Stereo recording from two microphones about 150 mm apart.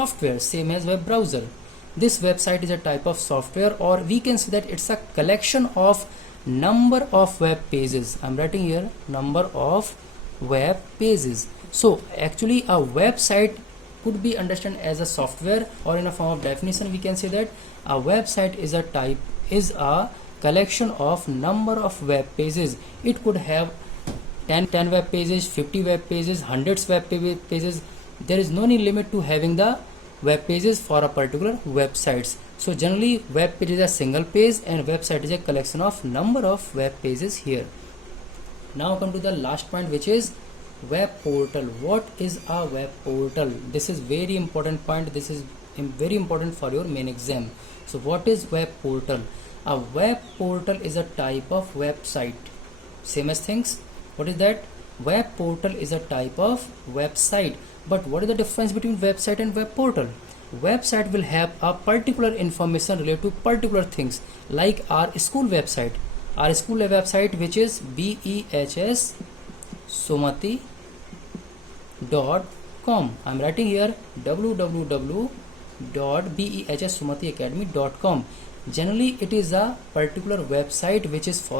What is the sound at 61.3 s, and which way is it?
Speech, 55° left (ahead or behind).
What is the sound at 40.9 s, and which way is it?
Speech, 55° left (ahead or behind).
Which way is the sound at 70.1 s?
45° left (ahead or behind).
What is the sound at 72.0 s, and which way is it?
Speech, 45° left (ahead or behind).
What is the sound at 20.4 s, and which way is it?
Speech, 45° left (ahead or behind).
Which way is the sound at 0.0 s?
50° left (ahead or behind).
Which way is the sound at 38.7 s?
50° left (ahead or behind).